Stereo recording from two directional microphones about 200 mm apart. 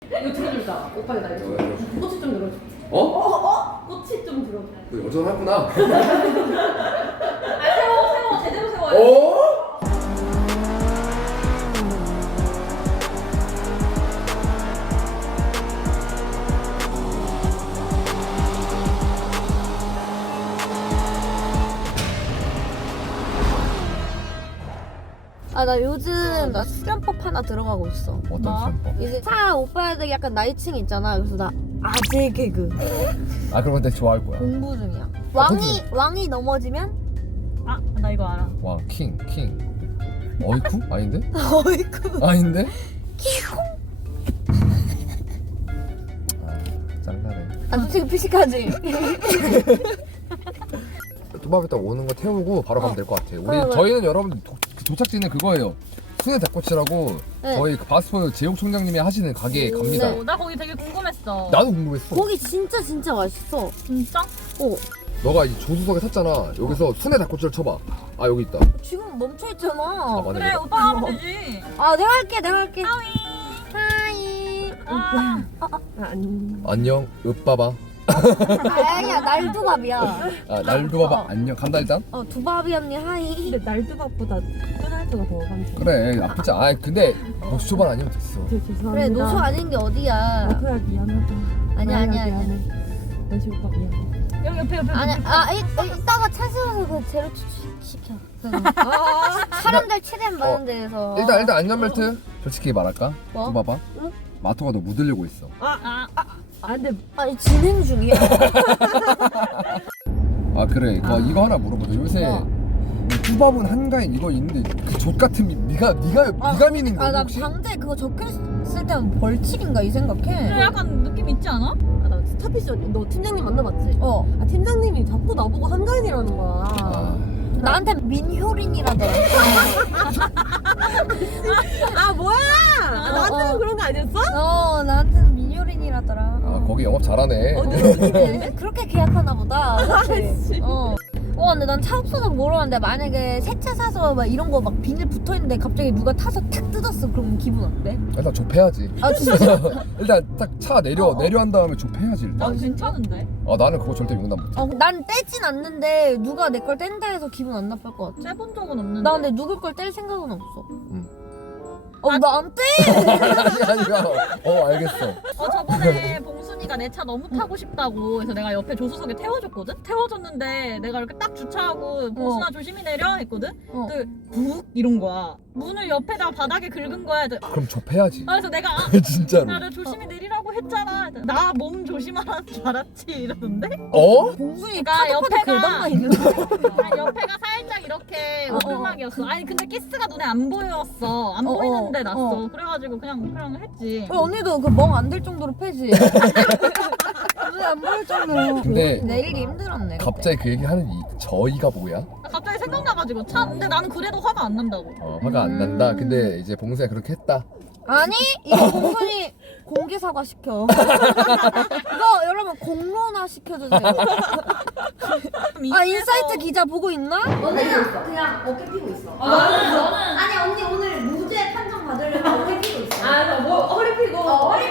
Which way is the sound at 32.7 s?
25° left (ahead or behind).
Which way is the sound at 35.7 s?
15° right (ahead or behind).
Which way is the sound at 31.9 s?
Centre (ahead or behind).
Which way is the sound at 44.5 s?
Centre (ahead or behind).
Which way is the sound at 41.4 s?
15° right (ahead or behind).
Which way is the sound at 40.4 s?
Centre (ahead or behind).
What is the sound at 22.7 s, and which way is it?
Vehicle, centre (ahead or behind).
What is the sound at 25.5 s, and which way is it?
Speech, 15° right (ahead or behind).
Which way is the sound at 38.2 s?
5° right (ahead or behind).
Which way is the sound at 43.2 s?
Centre (ahead or behind).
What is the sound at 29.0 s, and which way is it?
Speech, 10° right (ahead or behind).